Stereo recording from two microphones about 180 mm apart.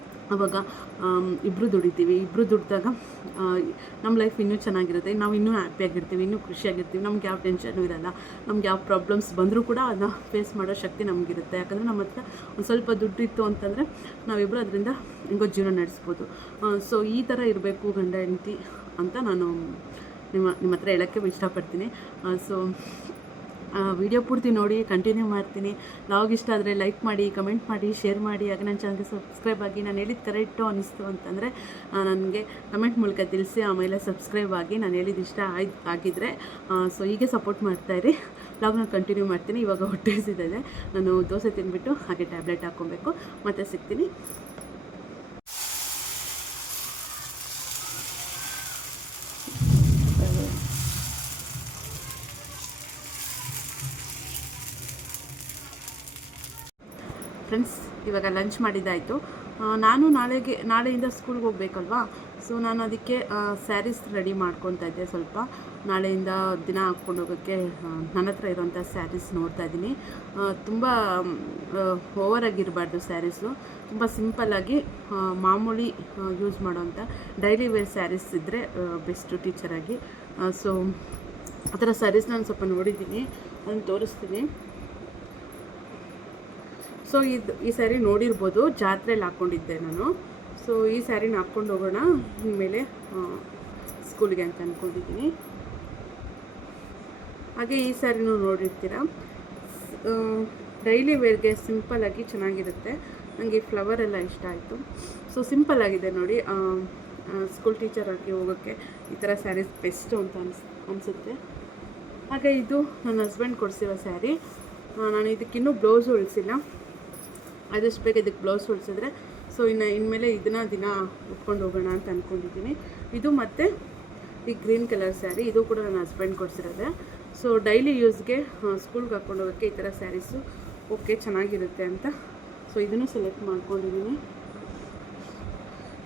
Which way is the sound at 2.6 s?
5° left (ahead or behind).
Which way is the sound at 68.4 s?
10° left (ahead or behind).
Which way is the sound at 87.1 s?
10° left (ahead or behind).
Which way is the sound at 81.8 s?
15° left (ahead or behind).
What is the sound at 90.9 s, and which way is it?
A woman's voice, 10° left (ahead or behind).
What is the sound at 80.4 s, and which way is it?
A woman's voice, 10° left (ahead or behind).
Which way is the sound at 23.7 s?
10° left (ahead or behind).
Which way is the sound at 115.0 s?
10° left (ahead or behind).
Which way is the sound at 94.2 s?
10° left (ahead or behind).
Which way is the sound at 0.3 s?
10° left (ahead or behind).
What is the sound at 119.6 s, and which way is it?
Speech, 15° left (ahead or behind).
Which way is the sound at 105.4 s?
10° left (ahead or behind).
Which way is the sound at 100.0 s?
15° left (ahead or behind).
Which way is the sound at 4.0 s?
10° left (ahead or behind).